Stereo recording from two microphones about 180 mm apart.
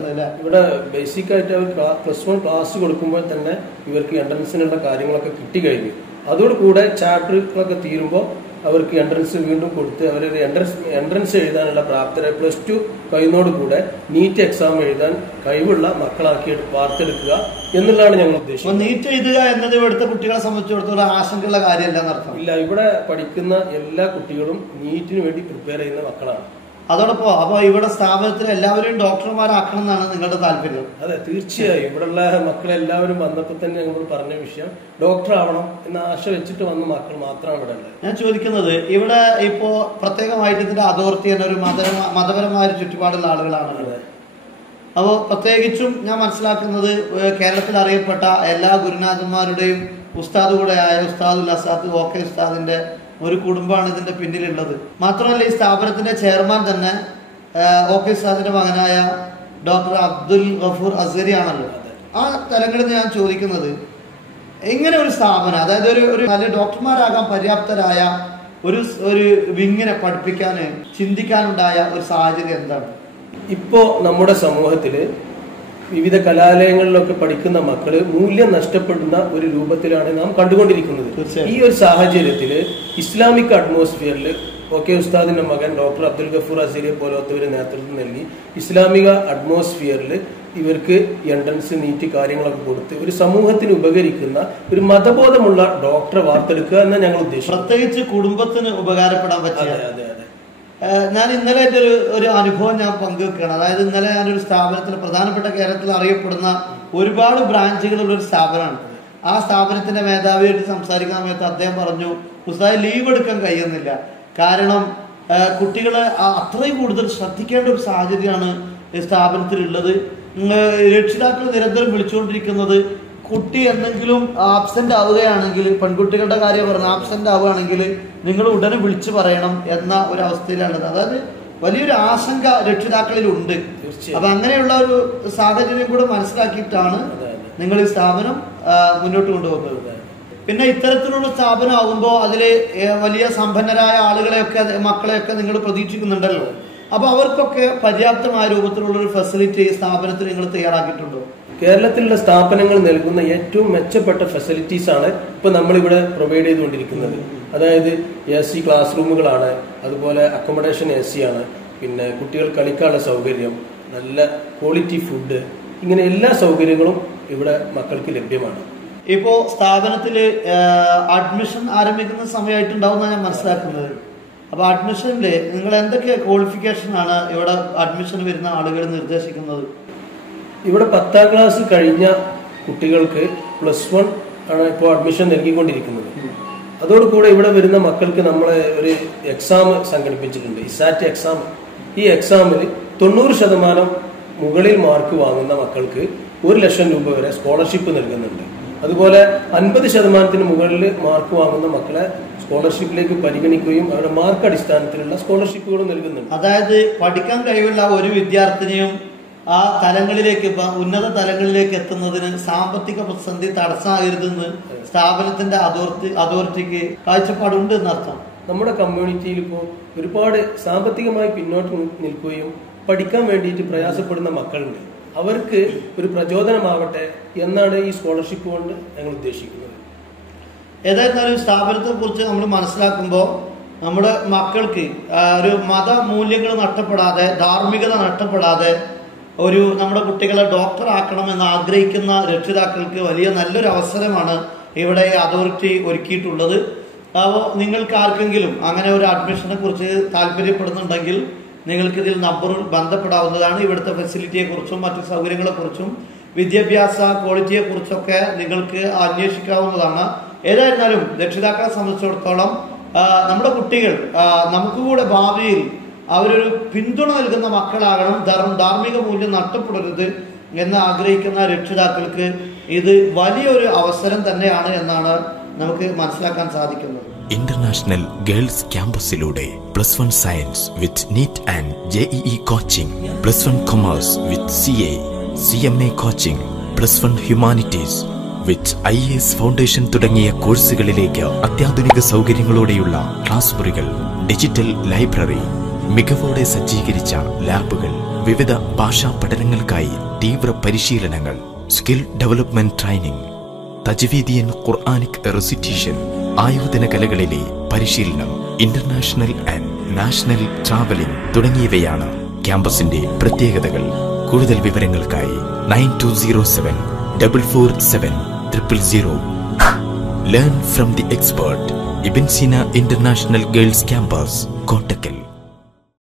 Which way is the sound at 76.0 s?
55° right (ahead or behind).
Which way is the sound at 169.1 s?
40° left (ahead or behind).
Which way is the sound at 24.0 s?
50° right (ahead or behind).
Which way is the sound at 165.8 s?
50° right (ahead or behind).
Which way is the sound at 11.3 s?
55° right (ahead or behind).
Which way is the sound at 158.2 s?
55° right (ahead or behind).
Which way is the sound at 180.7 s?
50° right (ahead or behind).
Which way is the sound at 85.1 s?
55° right (ahead or behind).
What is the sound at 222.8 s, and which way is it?
Speech, 50° right (ahead or behind).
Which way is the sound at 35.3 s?
55° right (ahead or behind).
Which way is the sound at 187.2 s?
50° right (ahead or behind).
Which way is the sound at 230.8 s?
45° left (ahead or behind).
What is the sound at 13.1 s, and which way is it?
A man's voice, 50° right (ahead or behind).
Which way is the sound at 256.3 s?
45° left (ahead or behind).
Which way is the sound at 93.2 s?
50° right (ahead or behind).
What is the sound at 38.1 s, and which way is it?
A man's voice, 40° left (ahead or behind).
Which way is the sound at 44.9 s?
40° left (ahead or behind).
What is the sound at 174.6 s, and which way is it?
A man's voice, 40° left (ahead or behind).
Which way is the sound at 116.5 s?
40° left (ahead or behind).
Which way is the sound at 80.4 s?
50° right (ahead or behind).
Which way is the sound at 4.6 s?
55° right (ahead or behind).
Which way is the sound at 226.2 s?
50° right (ahead or behind).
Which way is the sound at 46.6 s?
45° left (ahead or behind).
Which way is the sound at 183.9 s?
55° right (ahead or behind).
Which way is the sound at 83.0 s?
50° right (ahead or behind).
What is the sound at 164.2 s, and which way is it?
A man's voice, 50° right (ahead or behind).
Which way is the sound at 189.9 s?
55° right (ahead or behind).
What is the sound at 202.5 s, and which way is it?
A man's voice, 60° right (ahead or behind).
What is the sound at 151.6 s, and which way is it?
A man's voice, 55° right (ahead or behind).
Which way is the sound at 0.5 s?
55° right (ahead or behind).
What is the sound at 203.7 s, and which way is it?
A man's voice, 50° right (ahead or behind).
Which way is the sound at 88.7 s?
50° right (ahead or behind).